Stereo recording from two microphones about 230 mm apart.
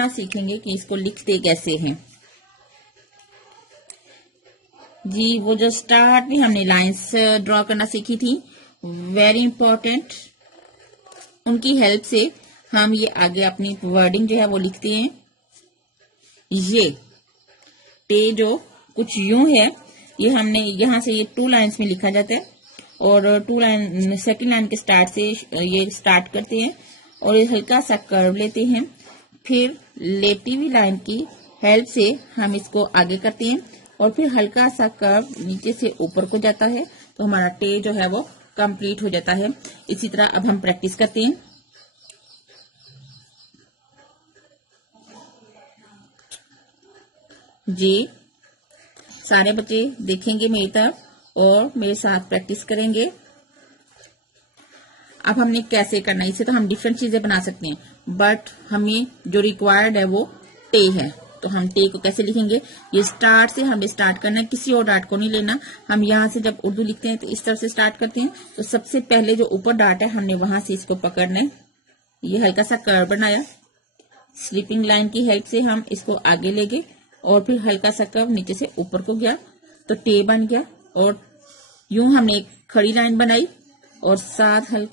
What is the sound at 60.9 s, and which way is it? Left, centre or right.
A woman's voice, left.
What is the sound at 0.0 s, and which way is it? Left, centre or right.
Speech, left.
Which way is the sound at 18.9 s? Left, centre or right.
Left.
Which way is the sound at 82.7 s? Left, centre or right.
Left.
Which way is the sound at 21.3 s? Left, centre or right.
Left.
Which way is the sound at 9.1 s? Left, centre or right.
Left.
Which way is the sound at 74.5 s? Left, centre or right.
Left.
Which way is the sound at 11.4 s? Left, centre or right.
Left.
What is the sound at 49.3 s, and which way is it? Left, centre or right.
Speech, left.